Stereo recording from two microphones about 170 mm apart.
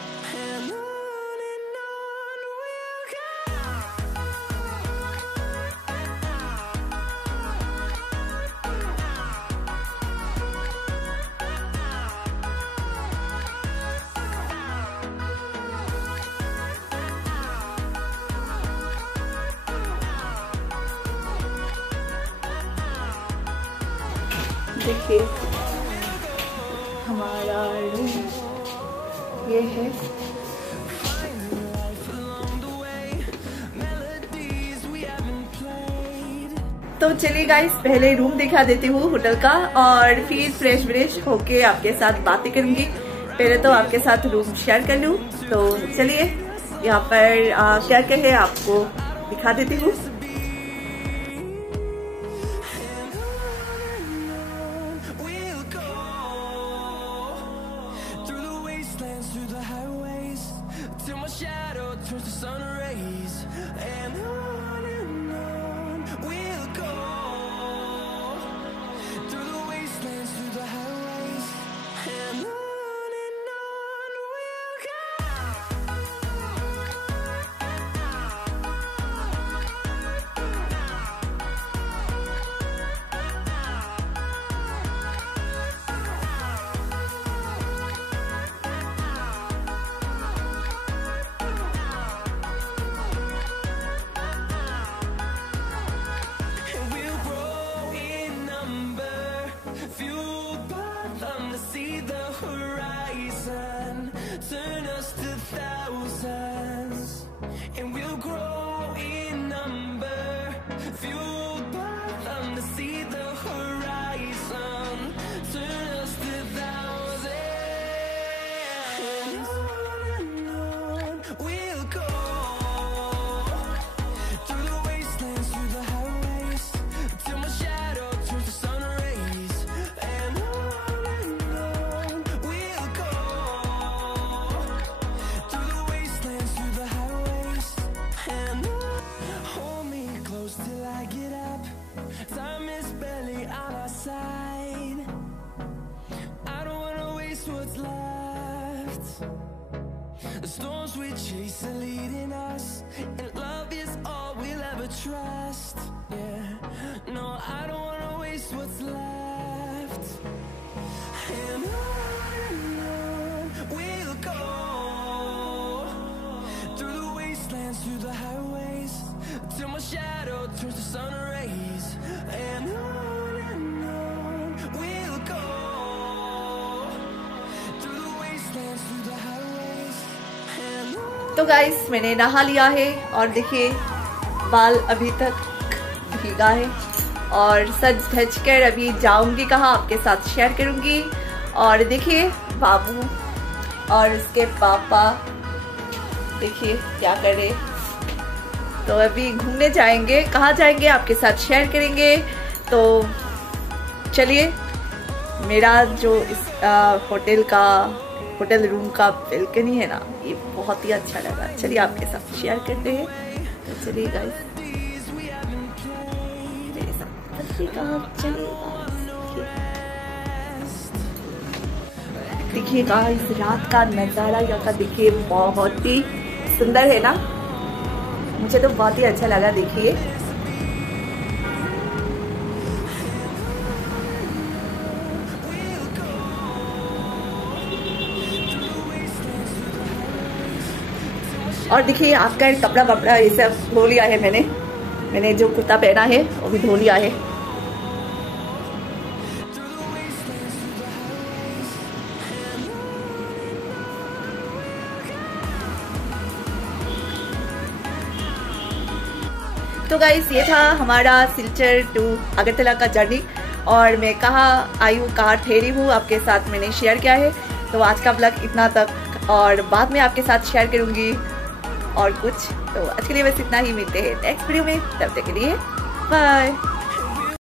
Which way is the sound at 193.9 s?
20° left (ahead or behind).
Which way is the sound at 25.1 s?
5° right (ahead or behind).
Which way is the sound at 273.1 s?
5° right (ahead or behind).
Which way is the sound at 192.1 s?
10° left (ahead or behind).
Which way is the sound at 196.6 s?
30° left (ahead or behind).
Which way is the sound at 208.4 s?
5° right (ahead or behind).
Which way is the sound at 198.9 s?
Centre (ahead or behind).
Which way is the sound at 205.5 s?
Centre (ahead or behind).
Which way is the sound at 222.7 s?
Centre (ahead or behind).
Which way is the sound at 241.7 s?
15° right (ahead or behind).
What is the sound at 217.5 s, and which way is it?
A woman's voice, centre (ahead or behind).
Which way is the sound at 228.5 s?
15° right (ahead or behind).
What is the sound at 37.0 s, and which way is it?
A woman's voice, 5° right (ahead or behind).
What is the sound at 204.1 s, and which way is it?
A woman's voice, centre (ahead or behind).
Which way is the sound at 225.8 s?
10° right (ahead or behind).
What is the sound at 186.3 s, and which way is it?
A woman's voice, centre (ahead or behind).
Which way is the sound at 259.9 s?
Centre (ahead or behind).